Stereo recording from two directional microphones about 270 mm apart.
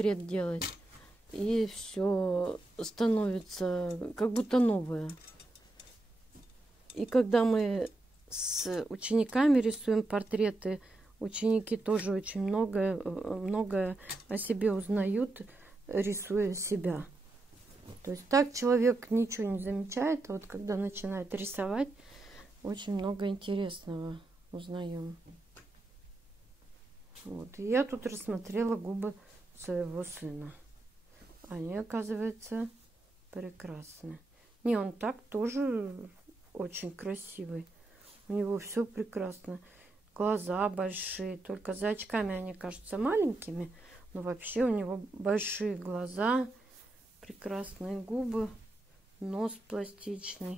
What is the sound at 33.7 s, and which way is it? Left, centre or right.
Speech, centre.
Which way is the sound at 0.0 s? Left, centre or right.
Centre.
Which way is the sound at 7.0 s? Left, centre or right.
Centre.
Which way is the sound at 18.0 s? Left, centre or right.
Centre.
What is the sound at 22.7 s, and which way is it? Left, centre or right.
Speech, centre.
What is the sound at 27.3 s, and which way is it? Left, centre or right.
Speech, centre.